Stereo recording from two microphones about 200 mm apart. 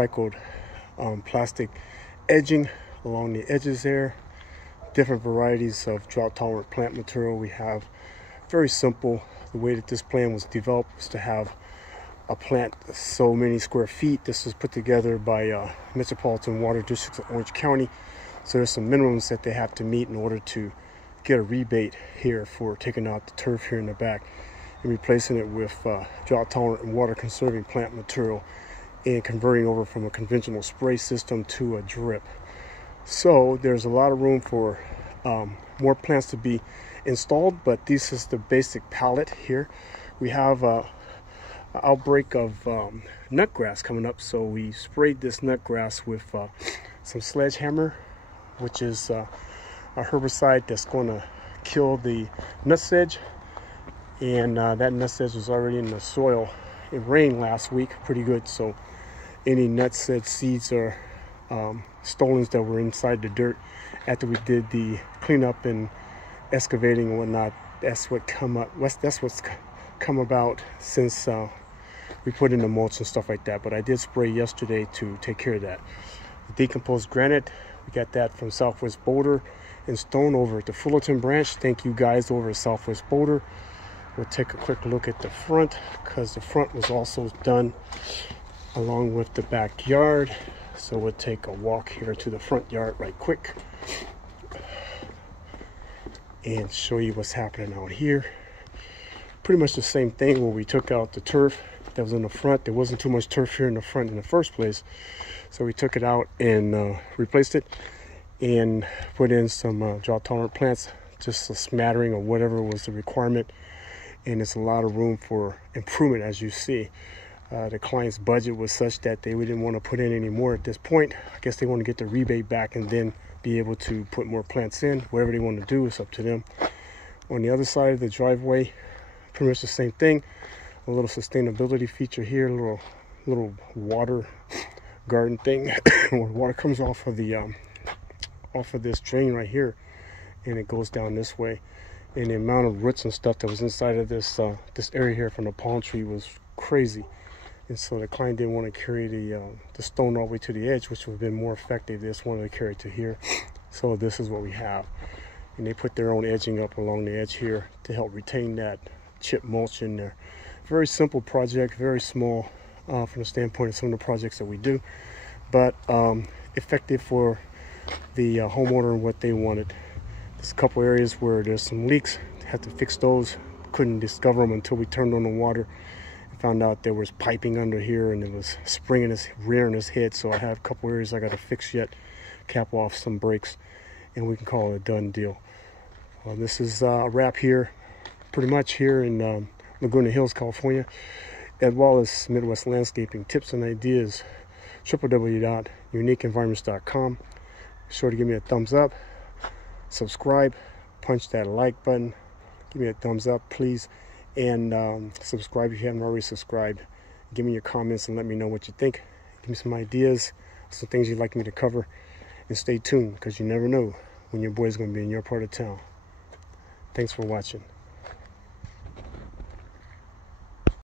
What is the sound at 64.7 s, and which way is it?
Speech, 10° left (ahead or behind).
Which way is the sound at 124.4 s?
65° left (ahead or behind).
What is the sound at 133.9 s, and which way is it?
Speech, 45° left (ahead or behind).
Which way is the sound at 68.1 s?
40° left (ahead or behind).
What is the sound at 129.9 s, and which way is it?
Speech, 55° left (ahead or behind).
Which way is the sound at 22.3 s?
40° left (ahead or behind).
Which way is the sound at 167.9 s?
65° left (ahead or behind).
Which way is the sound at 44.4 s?
65° left (ahead or behind).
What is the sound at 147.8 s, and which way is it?
Speech, 65° left (ahead or behind).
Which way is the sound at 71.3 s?
40° left (ahead or behind).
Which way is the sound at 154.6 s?
65° left (ahead or behind).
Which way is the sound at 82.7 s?
45° left (ahead or behind).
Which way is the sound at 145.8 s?
65° left (ahead or behind).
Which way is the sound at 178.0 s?
50° left (ahead or behind).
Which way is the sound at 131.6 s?
60° left (ahead or behind).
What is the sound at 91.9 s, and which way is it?
Speech, 5° right (ahead or behind).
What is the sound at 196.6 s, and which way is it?
Speech, 60° left (ahead or behind).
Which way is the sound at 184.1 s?
60° left (ahead or behind).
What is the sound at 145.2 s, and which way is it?
Speech, 45° left (ahead or behind).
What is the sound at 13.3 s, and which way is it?
Speech, centre (ahead or behind).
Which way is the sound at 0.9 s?
65° left (ahead or behind).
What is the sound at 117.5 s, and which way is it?
Speech, 50° left (ahead or behind).